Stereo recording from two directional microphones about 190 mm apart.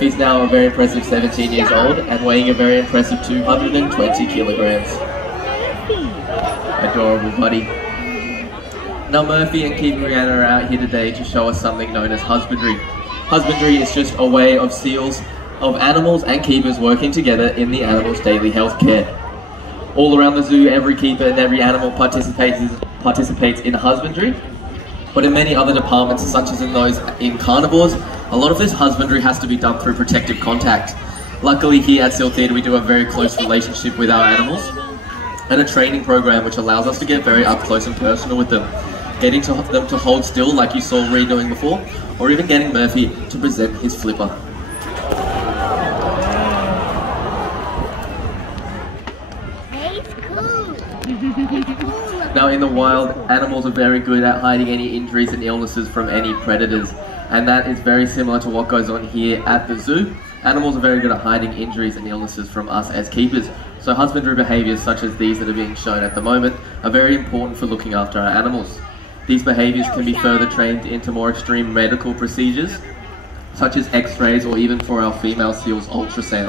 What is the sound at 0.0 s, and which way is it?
A man's voice, 30° right (ahead or behind).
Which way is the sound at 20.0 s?
35° right (ahead or behind).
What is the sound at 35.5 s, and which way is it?
A man's voice, 30° right (ahead or behind).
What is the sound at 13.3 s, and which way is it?
A man's voice, 35° right (ahead or behind).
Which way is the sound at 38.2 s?
30° right (ahead or behind).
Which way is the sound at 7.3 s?
30° right (ahead or behind).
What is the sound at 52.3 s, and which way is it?
Speech, 30° right (ahead or behind).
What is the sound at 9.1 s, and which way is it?
A man's voice, 30° right (ahead or behind).